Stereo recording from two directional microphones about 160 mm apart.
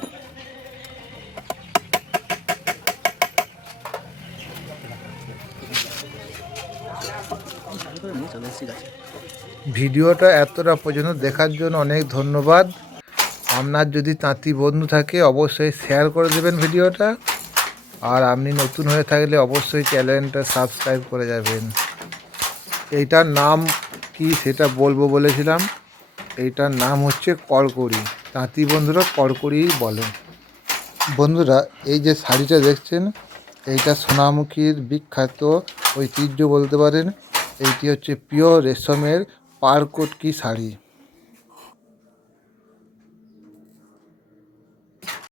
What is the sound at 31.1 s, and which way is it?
Speech, 5° right (ahead or behind).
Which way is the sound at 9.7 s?
15° right (ahead or behind).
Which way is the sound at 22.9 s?
15° right (ahead or behind).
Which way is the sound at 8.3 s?
Centre (ahead or behind).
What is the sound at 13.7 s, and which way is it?
Speech, 10° right (ahead or behind).